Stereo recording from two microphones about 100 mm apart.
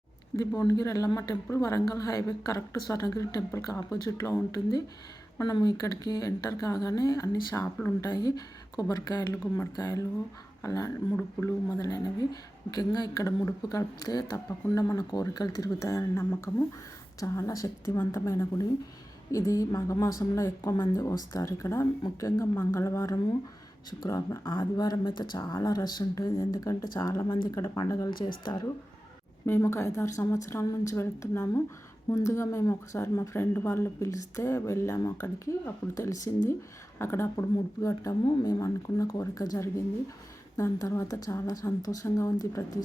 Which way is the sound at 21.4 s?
30° left (ahead or behind).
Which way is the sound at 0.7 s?
35° left (ahead or behind).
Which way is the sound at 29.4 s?
25° left (ahead or behind).